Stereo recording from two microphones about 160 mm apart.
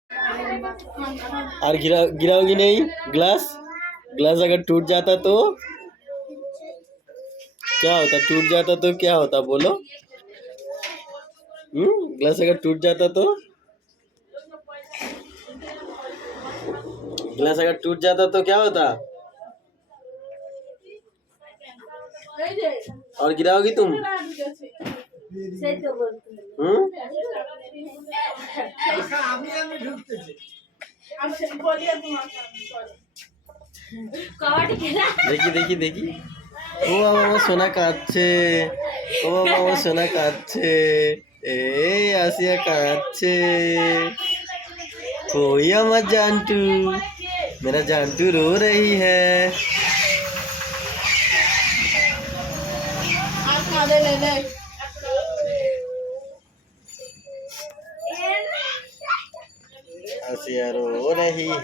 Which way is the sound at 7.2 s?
10° left (ahead or behind).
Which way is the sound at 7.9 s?
40° left (ahead or behind).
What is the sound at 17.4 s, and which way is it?
Speech, 50° left (ahead or behind).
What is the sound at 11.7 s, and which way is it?
Speech, 60° left (ahead or behind).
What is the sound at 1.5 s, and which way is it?
Speech, 40° left (ahead or behind).